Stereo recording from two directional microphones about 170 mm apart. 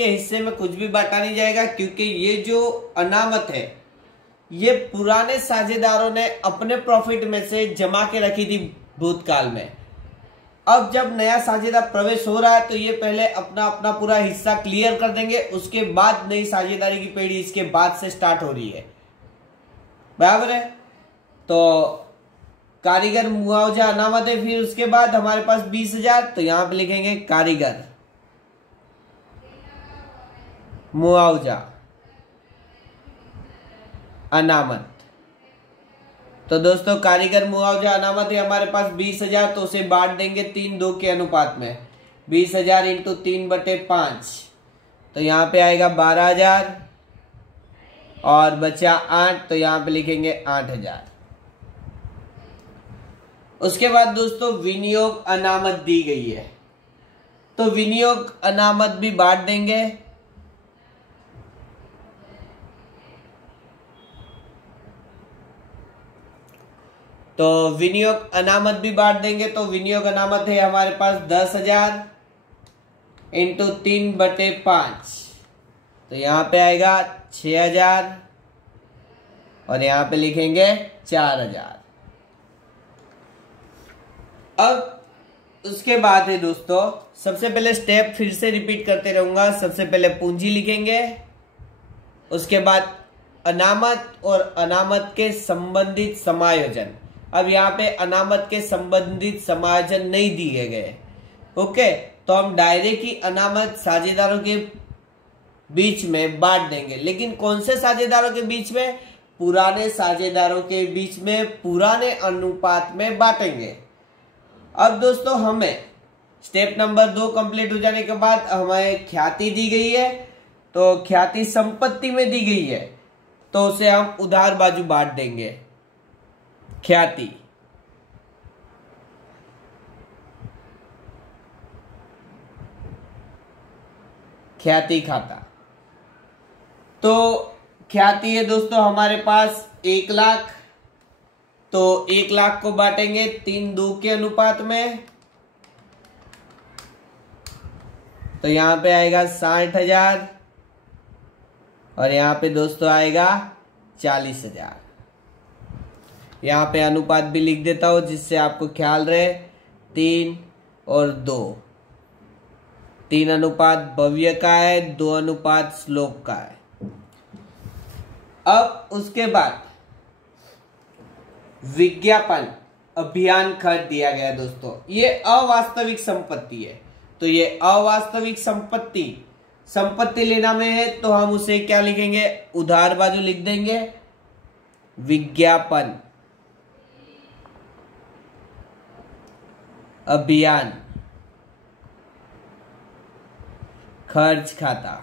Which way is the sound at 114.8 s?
25° left (ahead or behind).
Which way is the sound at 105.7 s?
30° left (ahead or behind).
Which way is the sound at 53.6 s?
35° left (ahead or behind).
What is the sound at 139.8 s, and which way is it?
Speech, 20° left (ahead or behind).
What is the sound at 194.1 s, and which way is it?
Speech, 35° left (ahead or behind).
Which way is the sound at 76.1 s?
35° left (ahead or behind).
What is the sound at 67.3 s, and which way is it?
Speech, 45° left (ahead or behind).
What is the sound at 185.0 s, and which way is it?
Speech, 40° left (ahead or behind).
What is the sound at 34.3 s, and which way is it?
Speech, 30° left (ahead or behind).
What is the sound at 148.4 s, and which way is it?
Speech, 30° left (ahead or behind).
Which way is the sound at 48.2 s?
25° left (ahead or behind).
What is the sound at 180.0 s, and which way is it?
Speech, 20° left (ahead or behind).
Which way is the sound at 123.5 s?
30° left (ahead or behind).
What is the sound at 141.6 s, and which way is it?
Speech, 35° left (ahead or behind).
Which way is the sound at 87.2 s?
40° left (ahead or behind).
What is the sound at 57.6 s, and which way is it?
Speech, 25° left (ahead or behind).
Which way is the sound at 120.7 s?
10° left (ahead or behind).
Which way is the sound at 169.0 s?
15° left (ahead or behind).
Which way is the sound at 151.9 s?
30° left (ahead or behind).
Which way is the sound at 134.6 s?
25° left (ahead or behind).